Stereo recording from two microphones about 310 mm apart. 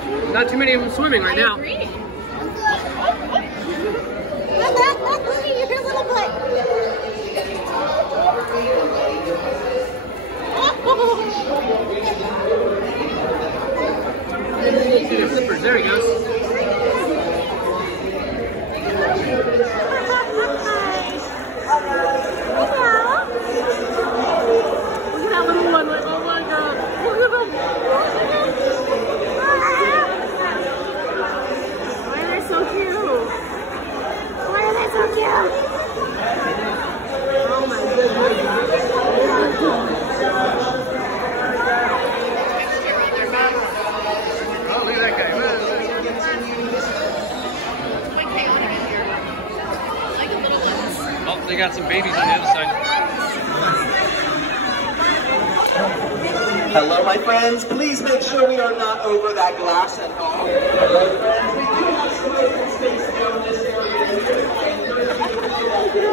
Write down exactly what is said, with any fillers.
Not too many of them swimming right now. I agree. Your little butt. See the flippers. There he goes. They got some babies on the other side. Hello, my friends. Please make sure we are not over that glass at all. Hello, friends. We do have some open space down this area here.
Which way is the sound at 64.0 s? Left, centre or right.
Left.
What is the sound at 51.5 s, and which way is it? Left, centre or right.
Speech, left.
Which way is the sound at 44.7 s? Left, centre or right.
Centre.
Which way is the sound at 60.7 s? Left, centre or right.
Left.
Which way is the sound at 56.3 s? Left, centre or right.
Centre.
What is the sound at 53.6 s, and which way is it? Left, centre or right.
Chatter, centre.